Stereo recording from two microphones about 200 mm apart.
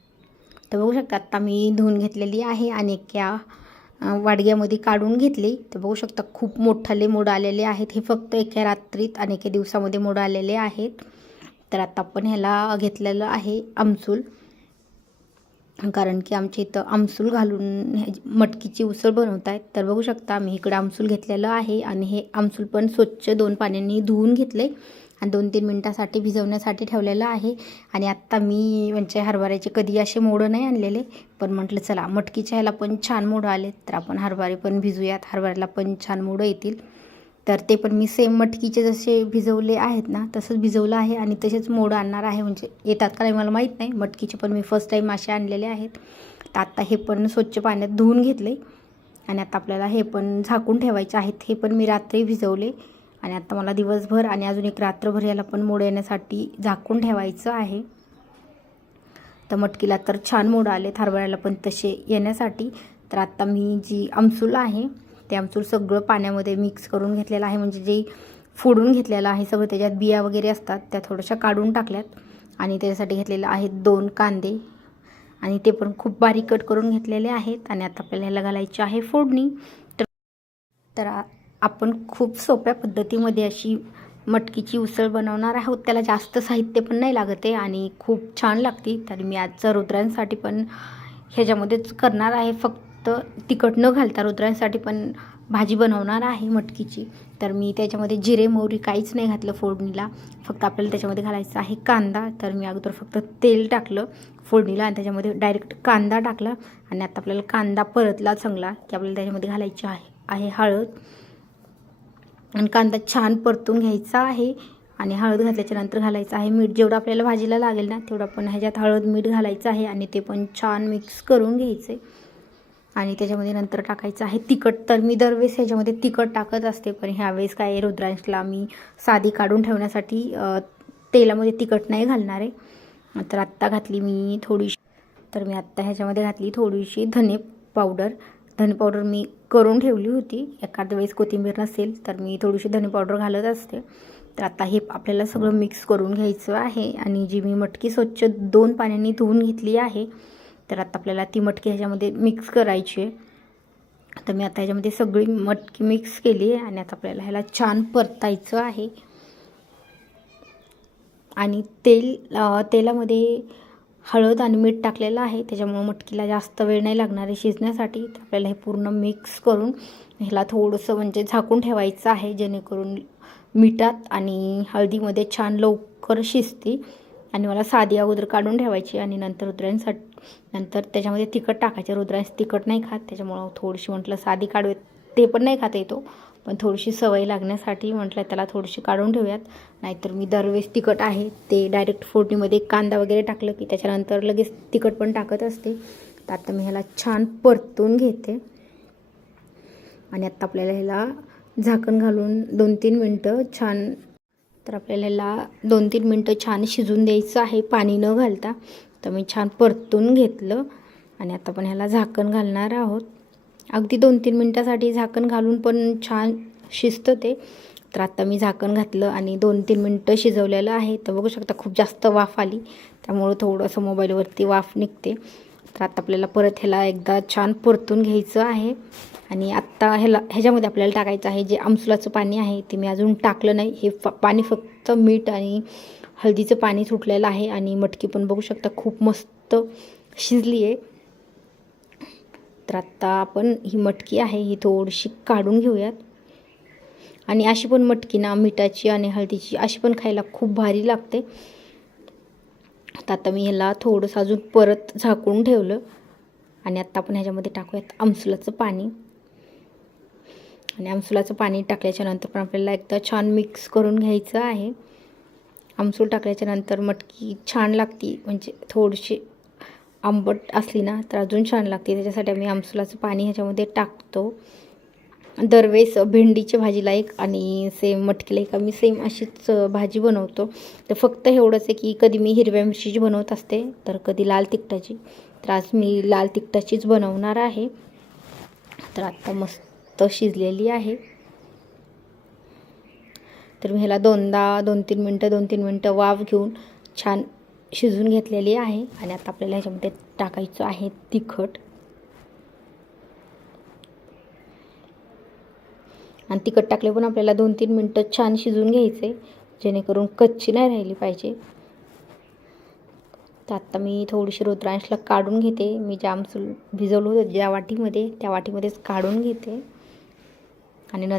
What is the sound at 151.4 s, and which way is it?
A woman's voice, 10° left (ahead or behind).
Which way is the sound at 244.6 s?
Centre (ahead or behind).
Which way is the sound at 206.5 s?
Centre (ahead or behind).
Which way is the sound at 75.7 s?
10° left (ahead or behind).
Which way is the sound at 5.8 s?
15° left (ahead or behind).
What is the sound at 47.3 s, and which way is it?
A woman's voice, 10° left (ahead or behind).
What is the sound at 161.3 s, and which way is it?
A woman's voice, 5° left (ahead or behind).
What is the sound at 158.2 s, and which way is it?
A woman's voice, 5° left (ahead or behind).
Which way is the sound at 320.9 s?
Centre (ahead or behind).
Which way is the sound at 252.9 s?
Centre (ahead or behind).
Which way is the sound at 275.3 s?
Centre (ahead or behind).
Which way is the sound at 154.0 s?
5° left (ahead or behind).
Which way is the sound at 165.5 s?
5° left (ahead or behind).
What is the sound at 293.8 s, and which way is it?
A woman's voice, 5° left (ahead or behind).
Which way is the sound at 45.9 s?
10° left (ahead or behind).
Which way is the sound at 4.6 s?
Centre (ahead or behind).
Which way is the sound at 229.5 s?
5° left (ahead or behind).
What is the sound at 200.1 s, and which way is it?
A woman's voice, 15° left (ahead or behind).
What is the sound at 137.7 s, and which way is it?
A woman's voice, 10° left (ahead or behind).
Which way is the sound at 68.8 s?
15° left (ahead or behind).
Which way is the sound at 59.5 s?
10° left (ahead or behind).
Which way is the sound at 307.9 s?
25° left (ahead or behind).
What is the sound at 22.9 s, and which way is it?
A woman's voice, 5° left (ahead or behind).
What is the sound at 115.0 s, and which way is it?
A woman's voice, 10° left (ahead or behind).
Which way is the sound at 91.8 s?
5° left (ahead or behind).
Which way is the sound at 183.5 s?
5° left (ahead or behind).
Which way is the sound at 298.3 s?
5° left (ahead or behind).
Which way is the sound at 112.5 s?
5° left (ahead or behind).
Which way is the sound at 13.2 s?
15° left (ahead or behind).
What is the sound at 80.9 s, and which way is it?
A woman's voice, 15° left (ahead or behind).